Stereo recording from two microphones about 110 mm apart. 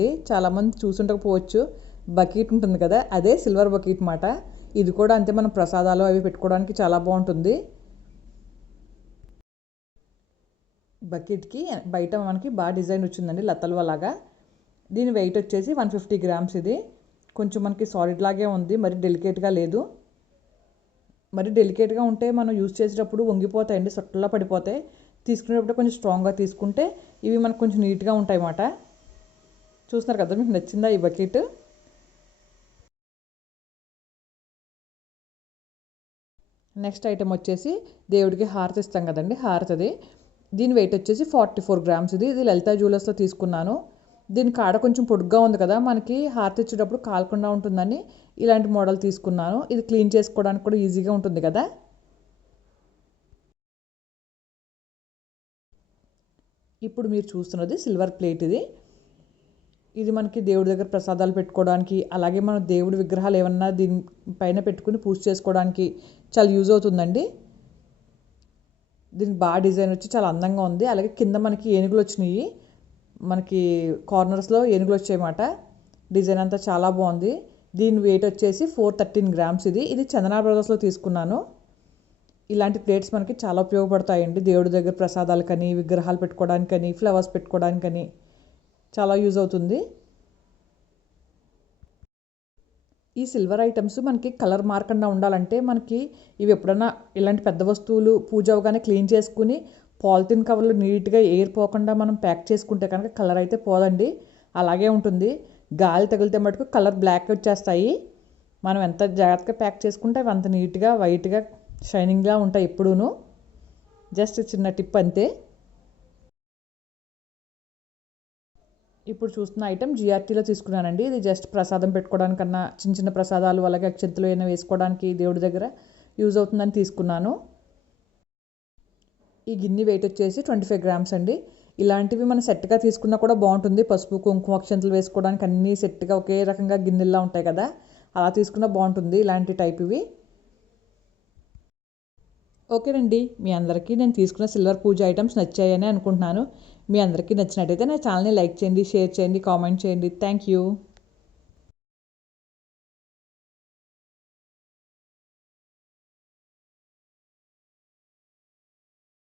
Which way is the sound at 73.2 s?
25° right (ahead or behind).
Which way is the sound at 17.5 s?
35° right (ahead or behind).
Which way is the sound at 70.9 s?
35° left (ahead or behind).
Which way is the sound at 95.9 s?
35° left (ahead or behind).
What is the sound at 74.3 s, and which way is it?
Speech, 35° right (ahead or behind).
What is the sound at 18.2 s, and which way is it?
Speech, 30° right (ahead or behind).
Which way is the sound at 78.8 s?
15° right (ahead or behind).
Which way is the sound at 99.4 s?
35° left (ahead or behind).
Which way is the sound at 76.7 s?
25° right (ahead or behind).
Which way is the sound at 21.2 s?
35° right (ahead or behind).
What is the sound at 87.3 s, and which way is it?
Speech, 30° right (ahead or behind).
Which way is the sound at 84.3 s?
35° left (ahead or behind).